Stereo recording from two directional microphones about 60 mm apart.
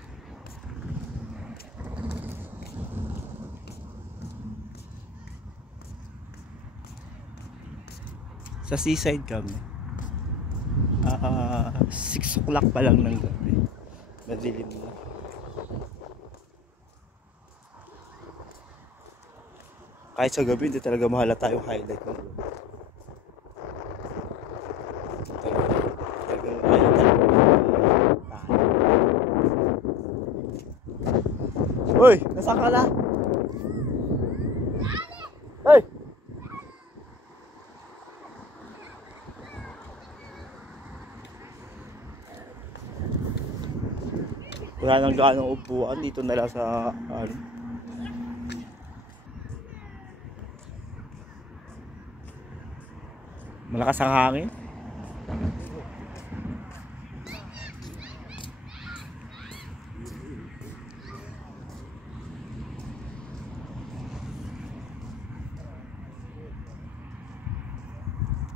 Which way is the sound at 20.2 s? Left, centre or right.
Centre.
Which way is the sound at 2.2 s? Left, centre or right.
Right.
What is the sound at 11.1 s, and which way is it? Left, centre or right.
Speech, centre.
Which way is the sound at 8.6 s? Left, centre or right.
Centre.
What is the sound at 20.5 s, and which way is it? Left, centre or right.
Speech, centre.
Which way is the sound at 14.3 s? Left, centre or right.
Centre.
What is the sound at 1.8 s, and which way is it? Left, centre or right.
Rain, right.